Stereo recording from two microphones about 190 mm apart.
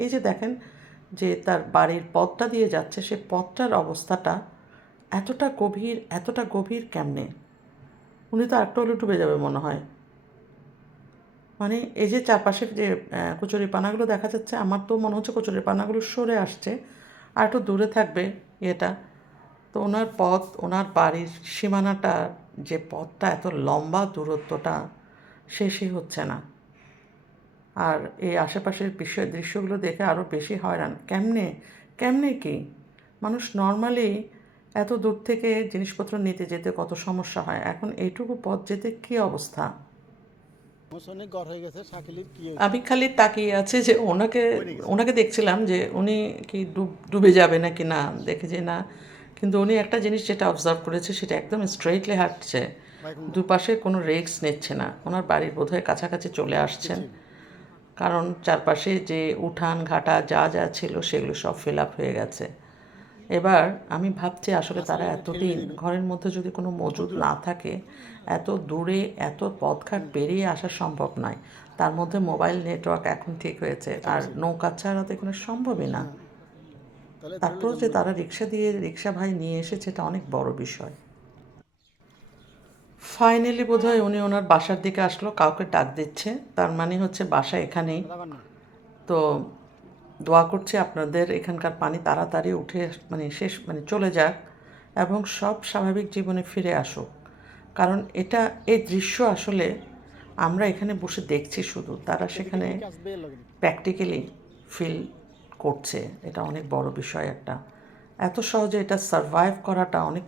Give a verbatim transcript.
এই যে দেখেন যে তার বাড়ির পথটা দিয়ে যাচ্ছে, সে পথটার অবস্থাটা এতটা গভীর, এতটা গভীর কেমনে? উনি তো আরেকটা হলে ডুবে যাবে মনে হয়। মানে এই যে চারপাশে যে কচুরিপানাগুলো দেখা যাচ্ছে, আমার তো মনে হচ্ছে কচুরিপানাগুলো সরে আসছে আর একটু দূরে থাকবে এটা। তো ওনার পথ, ওনার বাড়ির সীমানাটা যে পথটা, এত লম্বা দূরত্বটা শেষই হচ্ছে না। আর এই আশেপাশের বিষয় দৃশ্যগুলো দেখে আরও বেশি হয়রান। কেমনে কেমনে কি মানুষ নর্মালি এত দূর থেকে জিনিসপত্র নিতে যেতে কত সমস্যা হয়, এখন এইটুকু পথ যেতে কী অবস্থা? আমি খালি তাকিয়ে আছে যে ওনাকে ওনাকে দেখছিলাম যে উনি কি ডুব ডুবে যাবে নাকি না, দেখে যে না। কিন্তু উনি একটা জিনিস যেটা অবজার্ভ করেছে, সেটা একদম স্ট্রেইটলি হাঁটছে, দুপাশে কোনো রিস্ক নিচ্ছে না। ওনার বাড়ির বোধহয় কাছাকাছি চলে আসছেন, কারণ চারপাশে যে উঠান ঘাটা যা যা ছিল সেগুলো সব ফিল আপ হয়ে গেছে। এবার আমি ভাবছি আসলে তারা এতদিন ঘরের মধ্যে যদি কোনো মজুদ না থাকে, এত দূরে এত পথঘাট পেরিয়ে আসা সম্ভব নয়। তার মধ্যে মোবাইল নেটওয়ার্ক এখন ঠিক হয়েছে, আর নৌকা ছাড়া তো এখানে সম্ভবই না। তারপর যে তারা রিক্সা দিয়ে রিক্সা ভাই নিয়ে এসেছে, এটা অনেক বড় বিষয়। ফাইনালি বোধহয় উনি ওনার বাসার দিকে আসলো, কাউকে ডাক দিচ্ছে, তার মানে হচ্ছে বাসা এখানেই। তো দোয়া করছি আপনাদের এখানকার পানি তাড়াতাড়ি উঠে মানে শেষ মানে চলে যাক এবং সব স্বাভাবিক জীবনে ফিরে আসুক। কারণ এটা এই দৃশ্য আসলে আমরা এখানে বসে দেখছি শুধু, তারা সেখানে প্র্যাকটিক্যালি ফিল করছে। এটা অনেক বড় বিষয় একটা। এত সহজে এটা সারভাইভ করাটা অনেক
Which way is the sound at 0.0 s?
10° right (ahead or behind).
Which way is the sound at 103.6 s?
5° right (ahead or behind).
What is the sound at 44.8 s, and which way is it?
Speech, centre (ahead or behind).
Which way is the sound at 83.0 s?
Centre (ahead or behind).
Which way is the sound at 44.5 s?
15° left (ahead or behind).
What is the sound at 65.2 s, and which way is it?
Speech, 25° left (ahead or behind).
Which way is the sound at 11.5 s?
10° right (ahead or behind).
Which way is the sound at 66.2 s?
5° right (ahead or behind).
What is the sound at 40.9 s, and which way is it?
A man's voice, 30° left (ahead or behind).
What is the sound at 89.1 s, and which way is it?
Speech, 5° right (ahead or behind).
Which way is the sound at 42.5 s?
Centre (ahead or behind).